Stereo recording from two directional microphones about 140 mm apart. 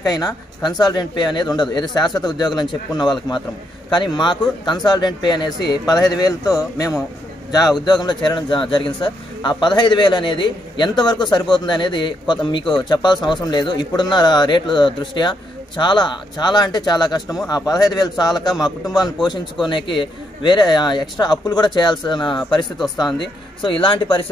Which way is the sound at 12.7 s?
30° left (ahead or behind).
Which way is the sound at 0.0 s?
25° left (ahead or behind).